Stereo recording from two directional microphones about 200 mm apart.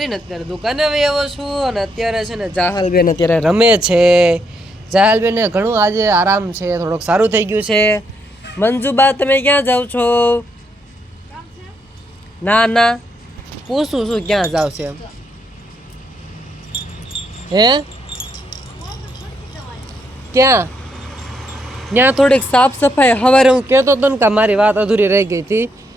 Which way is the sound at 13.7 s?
Centre (ahead or behind).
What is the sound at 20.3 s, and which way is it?
Speech, 15° right (ahead or behind).